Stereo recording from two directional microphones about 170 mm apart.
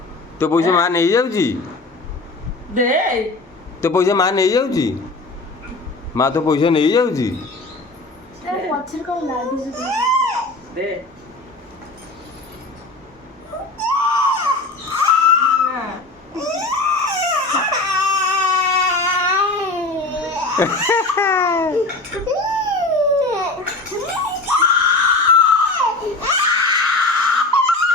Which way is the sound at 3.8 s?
15° left (ahead or behind).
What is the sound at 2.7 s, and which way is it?
A woman's voice, 50° right (ahead or behind).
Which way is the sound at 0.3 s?
15° left (ahead or behind).